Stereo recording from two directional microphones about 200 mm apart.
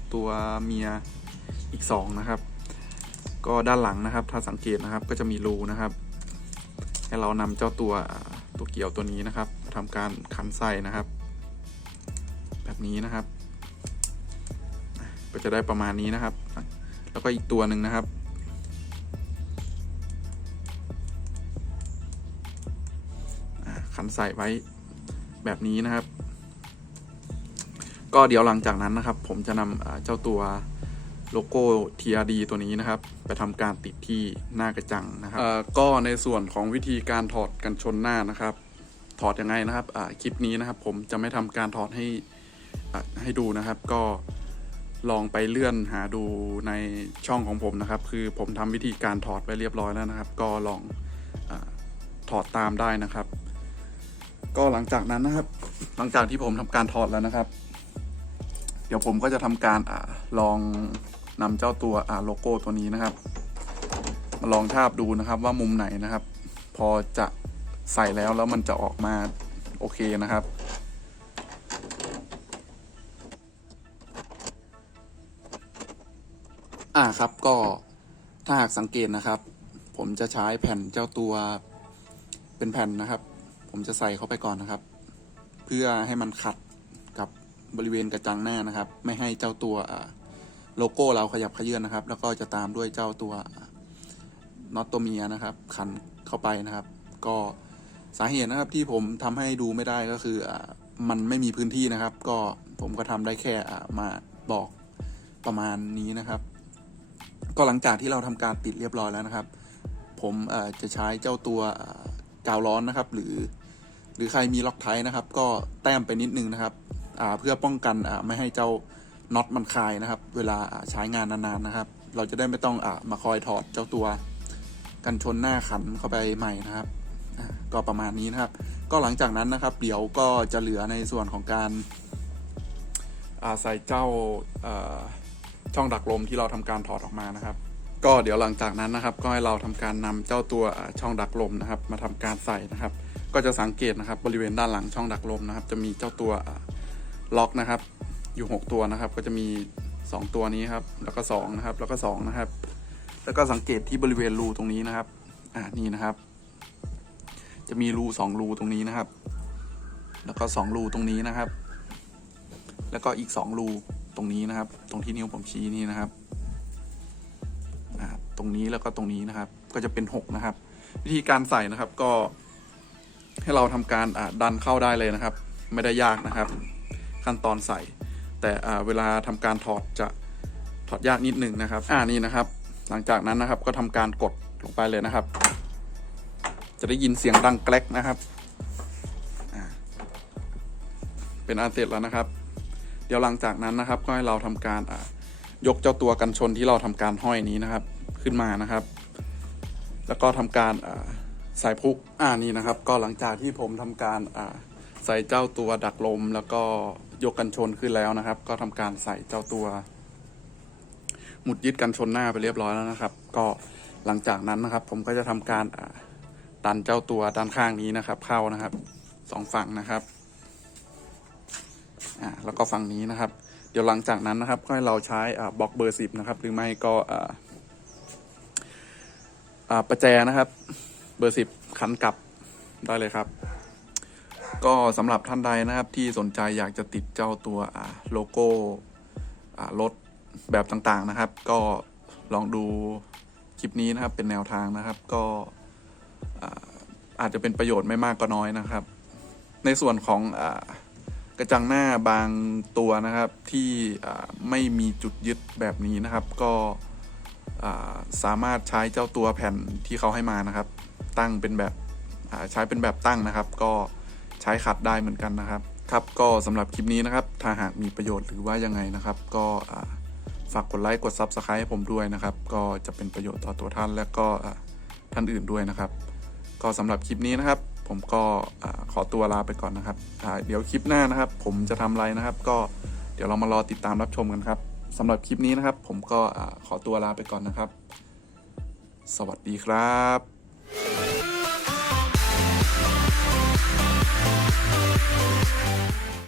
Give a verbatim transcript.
ตัวเมียอีกสองนะครับก็ด้านหลังนะครับถ้าสังเกตนะครับก็จะมีรูนะครับให้เรานำเจ้าตัวตัวเกี่ยวตัวนี้นะครับทำการขันไส้นะครับแบบนี้นะครับก็จะได้ประมาณนี้นะครับแล้วก็อีกตัวหนึ่งนะครับขันใส่ไว้แบบนี้นะครับก็เดี๋ยวหลังจากนั้นนะครับผมจะนำเจ้าตัวโลโก้ ที อาร์ ดี ตัวนี้นะครับไปทำการติดที่หน้ากระจังนะครับก็ในส่วนของวิธีการถอดกันชนหน้านะครับถอดยังไงนะครับคลิปนี้นะครับผมจะไม่ทำการถอดให้ให้ดูนะครับก็ลองไปเลื่อนหาดูในช่องของผมนะครับคือผมทำวิธีการถอดไว้เรียบร้อยแล้วนะครับก็ลองอถอดตามได้นะครับก็หลังจากนั้นนะครับหลังจากที่ผมทำการถอดแล้วนะครับเดี๋ยวผมก็จะทำการอลองนำเจ้าตัวโลโก้ตัวนี้นะครับมาลองทาบดูนะครับว่ามุมไหนนะครับพอจะใส่แล้วแล้วมันจะออกมาโอเคนะครับอ่าครับก็ถ้าหากสังเกตนะครับผมจะใช้แผ่นเจ้าตัวเป็นแผ่นนะครับผมจะใส่เข้าไปก่อนนะครับเพื่อให้มันขัดกับบริเวณกระจังหน้านะครับไม่ให้เจ้าตัวโลโก้เราขยับเขยื้อนนะครับแล้วก็จะตามด้วยเจ้าตัวน็อตตัวเมียนะครับขันเข้าไปนะครับก็สาเหตุนะครับที่ผมทำให้ดูไม่ได้ก็คือมันไม่มีพื้นที่นะครับก็ผมก็ทำได้แค่มาบอกประมาณนี้นะครับก็หลังจากที่เราทำการติดเรียบร้อยแล้วนะครับผมจะใช้เจ้าตัวกาวร้อนนะครับหรือหรือใครมีล็อกไทนะครับก็แต้มไปนิดนึงนะครับเพื่อป้องกันไม่ให้เจ้าน็อตมันคลายนะครับเวลาใช้งานนานๆนะครับเราจะได้ไม่ต้องมาคอยถอดเจ้าตัวกันชนหน้าขันเข้าไปใหม่นะครับก็ประมาณนี้นะครับก็หลังจากนั้นนะครับเดี๋ยวก็จะเหลือในส่วนของการใส่เจ้าช่องดักลมที่เราทำการถอดออกมานะครับก็เดี๋ยวหลังจากนั้นนะครับก็ให้เราทำการนำเจ้าตัวช่องดักลมนะครับมาทำการใส่นะครับก็จะสังเกตนะครับบริเวณด้านหลังช่องดักลมนะครับจะมีเจ้าตัวล็อกนะครับอยู่หกตัวนะครับก็จะมีสองตัวนี้ครับแล้วก็สองนะครับแล้วก็สองนะครับแล้วก็สังเกตที่บริเวณรูตรงนี้นะครับอ่านี่นะครับจะมีรูสองรูตรงนี้นะครับแล้วก็สองรูตรงนี้นะครับแล้วก็อีกสองรูตรงนี้นะครับตรงที่นิ้วผมชี้นี่นะครับอ่าตรงนี้แล้วก็ตรงนี้นะครับก็จะเป็นหกนะครับวิธีการใส่นะครับก็ให้เราทำการอ่าดันเข้าได้เลยนะครับไม่ได้ยากนะครับขั้นตอนใส่แต่อ่าเวลาทำการถอดจะถอดยากนิดนึงนะครับอ่านี่นะครับหลังจากนั้นนะครับก็ทำการกดลงไปเลยนะครับจะได้ยินเสียงดังแกรกนะครับอ่าเป็นอันเสร็จแล้วนะครับเดี๋ยวหลังจากนั้นนะครับก็ให้เราทำการอ่ายกเจ้าตัวกันชนที่เราทำการห้อยนี้นะครับขึ้นมานะครับแล้วก็ทำการอ่าใส่พุกอ่านี่นะครับก็หลังจากที่ผมทำการอ่าใส่เจ้าตัวดักลมแล้วก็ยกกันชนขึ้นแล้วนะครับก็ทำการใส่เจ้าตัวหมุดยึดกันชนหน้าไปเรียบร้อยแล้วนะครับก็หลังจากนั้นนะครับผมก็จะทำการอ่าดันเจ้าตัวด้านข้างนี้นะครับเข้านะครับสองฝั่งนะครับอ่าแล้วก็ฝั่งนี้นะครับเดี๋ยวหลังจากนั้นนะครับก็ให้เราใช้อ่าบล็อกเบอร์สิบนะครับหรือไม่ก็อ่าอ่าประแจนะครับเบอร์สิบขันกลับได้เลยครับก็สำหรับท่านใดนะครับที่สนใจอยากจะติดเจ้าตัวอ่าโลโก้อ่ารถแบบต่างๆนะครับก็ลองดูคลิปนี้นะครับเป็นแนวทางนะครับก็อาจจะเป็นประโยชน์ไม่มากก็น้อยนะครับในส่วนของกระจังหน้าบางตัวนะครับที่ไม่มีจุดยึดแบบนี้นะครับก็สามารถใช้เจ้าตัวแผ่นที่เขาให้มานะครับตั้งเป็นแบบใช้เป็นแบบตั้งนะครับก็ใช้ขัดได้เหมือนกันนะครับครับก็สำหรับคลิปนี้นะครับถ้าหากมีประโยชน์หรือว่ายังไงนะครับก็ฝากกดไลค์กด ซับสไครบ์ ให้ผมด้วยนะครับก็จะเป็นประโยชน์ต่อตัวท่านและก็ท่านอื่นด้วยนะครับก็สำหรับคลิปนี้นะครับผมก็ขอตัวลาไปก่อนนะครับเดี๋ยวคลิปหน้านะครับผมจะทำอะไรนะครับก็เดี๋ยวเรามารอติดตามรับชมกันครับสำหรับคลิปนี้นะครับผมก็ขอตัวลาไปก่อนนะครับสวัสดีครับ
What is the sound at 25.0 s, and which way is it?
Music, 5° left (ahead or behind).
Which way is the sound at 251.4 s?
5° right (ahead or behind).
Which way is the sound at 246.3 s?
Centre (ahead or behind).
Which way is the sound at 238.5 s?
15° right (ahead or behind).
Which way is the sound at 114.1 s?
20° right (ahead or behind).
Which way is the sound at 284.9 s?
25° left (ahead or behind).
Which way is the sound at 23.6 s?
Centre (ahead or behind).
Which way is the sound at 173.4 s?
Centre (ahead or behind).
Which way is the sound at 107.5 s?
20° right (ahead or behind).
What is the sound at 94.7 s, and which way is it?
Speech, 20° right (ahead or behind).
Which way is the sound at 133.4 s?
10° right (ahead or behind).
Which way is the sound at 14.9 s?
Centre (ahead or behind).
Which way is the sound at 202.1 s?
10° left (ahead or behind).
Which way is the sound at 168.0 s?
Centre (ahead or behind).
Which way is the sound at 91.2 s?
20° right (ahead or behind).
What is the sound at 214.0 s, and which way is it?
Speech, 20° left (ahead or behind).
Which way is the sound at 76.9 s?
20° right (ahead or behind).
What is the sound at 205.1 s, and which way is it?
Speech, centre (ahead or behind).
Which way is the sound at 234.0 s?
Centre (ahead or behind).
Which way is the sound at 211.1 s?
Centre (ahead or behind).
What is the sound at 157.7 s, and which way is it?
A man's voice, centre (ahead or behind).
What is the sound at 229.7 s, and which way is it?
A man's voice, 5° left (ahead or behind).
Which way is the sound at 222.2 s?
5° right (ahead or behind).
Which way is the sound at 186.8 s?
Centre (ahead or behind).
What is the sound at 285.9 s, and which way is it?
Speech, 15° right (ahead or behind).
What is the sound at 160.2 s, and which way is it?
A man's voice, centre (ahead or behind).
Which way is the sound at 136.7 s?
15° right (ahead or behind).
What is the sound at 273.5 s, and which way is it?
Speech, 5° right (ahead or behind).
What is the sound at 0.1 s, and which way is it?
Speech, 5° left (ahead or behind).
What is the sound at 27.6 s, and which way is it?
Speech, centre (ahead or behind).